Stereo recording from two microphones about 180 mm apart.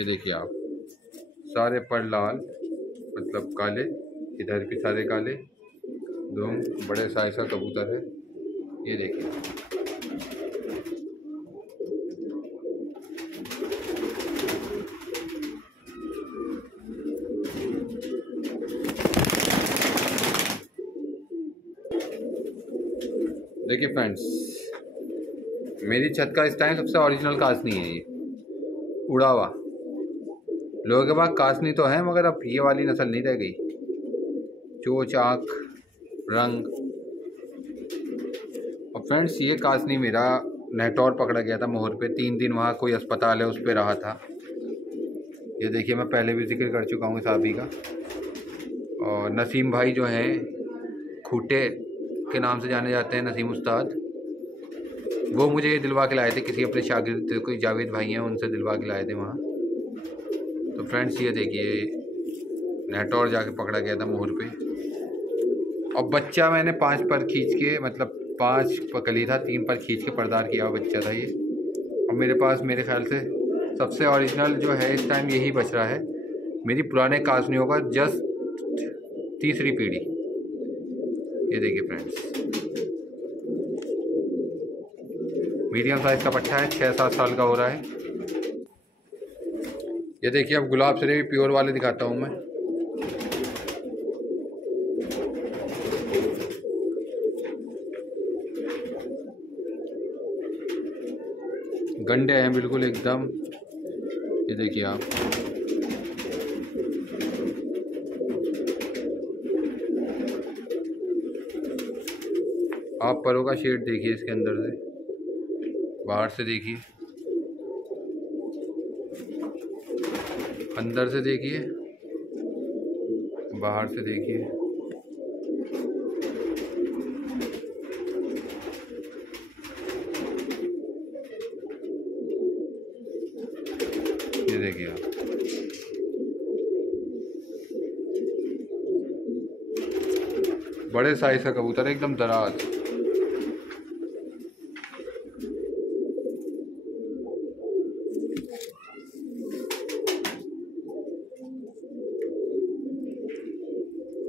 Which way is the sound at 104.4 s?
25° left (ahead or behind).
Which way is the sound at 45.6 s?
15° right (ahead or behind).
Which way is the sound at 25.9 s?
15° left (ahead or behind).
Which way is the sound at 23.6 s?
25° left (ahead or behind).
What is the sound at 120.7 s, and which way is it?
Speech, centre (ahead or behind).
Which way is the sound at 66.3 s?
10° right (ahead or behind).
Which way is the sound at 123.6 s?
15° right (ahead or behind).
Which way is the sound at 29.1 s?
20° left (ahead or behind).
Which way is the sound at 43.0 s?
5° left (ahead or behind).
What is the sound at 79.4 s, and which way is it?
Speech, 10° right (ahead or behind).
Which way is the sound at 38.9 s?
30° left (ahead or behind).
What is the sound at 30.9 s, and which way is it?
Speech, 20° left (ahead or behind).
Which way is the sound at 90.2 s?
Centre (ahead or behind).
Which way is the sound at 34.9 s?
20° left (ahead or behind).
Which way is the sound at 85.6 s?
10° right (ahead or behind).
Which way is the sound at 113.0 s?
15° left (ahead or behind).